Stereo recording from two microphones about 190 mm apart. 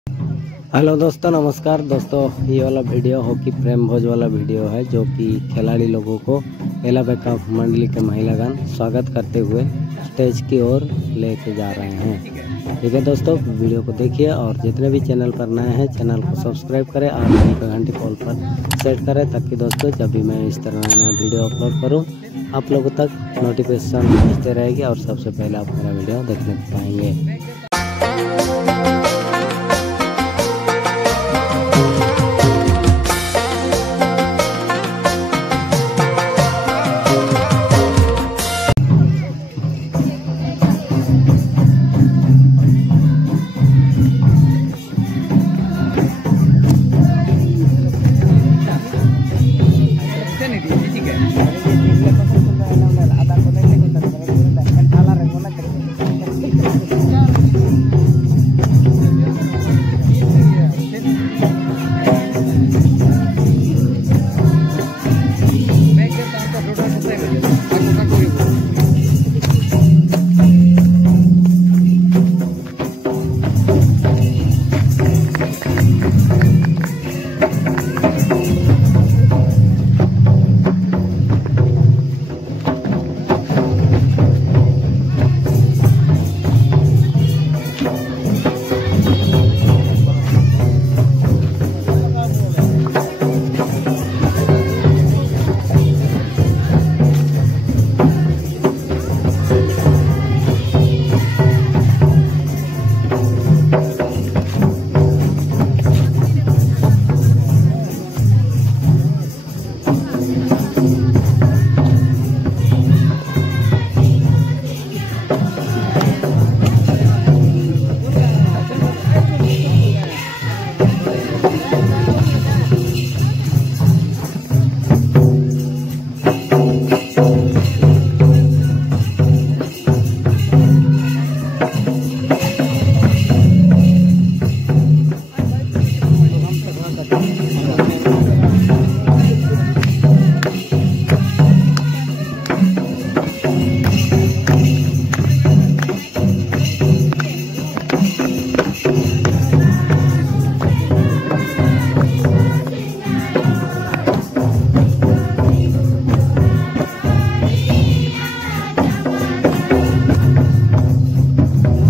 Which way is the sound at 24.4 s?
30° left (ahead or behind).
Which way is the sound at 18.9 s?
35° left (ahead or behind).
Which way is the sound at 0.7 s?
40° left (ahead or behind).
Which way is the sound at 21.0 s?
30° left (ahead or behind).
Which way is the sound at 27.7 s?
Centre (ahead or behind).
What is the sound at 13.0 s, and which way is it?
A man's voice, 30° left (ahead or behind).